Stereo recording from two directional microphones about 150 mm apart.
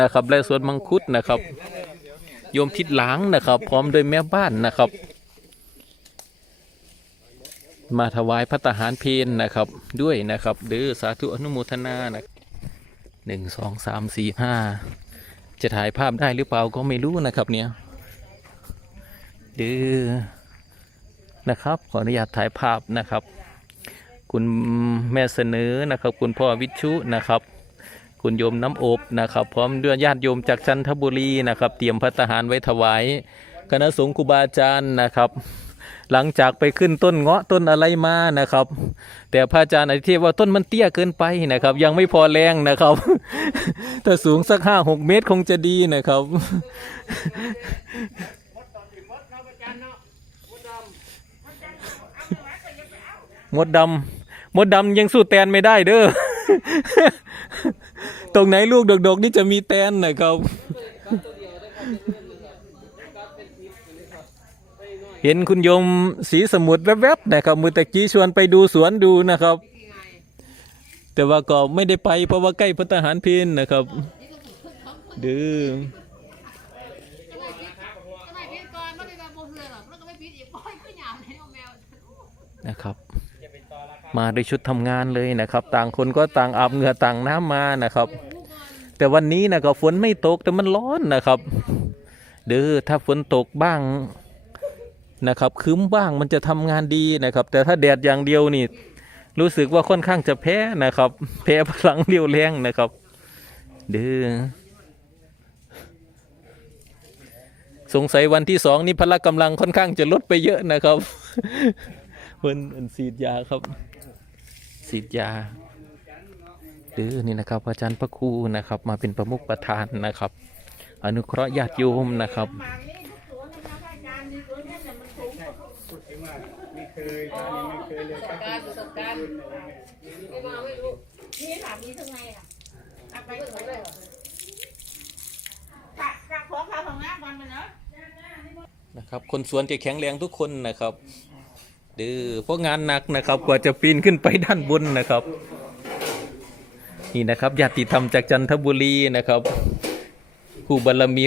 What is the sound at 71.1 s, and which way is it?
A man's voice, 40° right (ahead or behind).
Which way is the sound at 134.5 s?
35° right (ahead or behind).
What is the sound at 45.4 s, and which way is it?
Speech, 30° right (ahead or behind).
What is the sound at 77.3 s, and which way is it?
Chatter, 25° left (ahead or behind).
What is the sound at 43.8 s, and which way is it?
Speech, 30° right (ahead or behind).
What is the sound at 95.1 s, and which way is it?
Speech, 35° right (ahead or behind).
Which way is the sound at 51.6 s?
40° right (ahead or behind).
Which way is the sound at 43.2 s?
10° right (ahead or behind).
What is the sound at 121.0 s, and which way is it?
Speech, 15° right (ahead or behind).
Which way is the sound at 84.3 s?
5° left (ahead or behind).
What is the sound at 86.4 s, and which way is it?
Speech, 15° right (ahead or behind).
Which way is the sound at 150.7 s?
15° left (ahead or behind).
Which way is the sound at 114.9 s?
15° right (ahead or behind).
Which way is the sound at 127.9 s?
55° left (ahead or behind).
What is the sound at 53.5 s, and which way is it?
A man's voice, 15° right (ahead or behind).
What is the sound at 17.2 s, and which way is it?
Speech, 30° right (ahead or behind).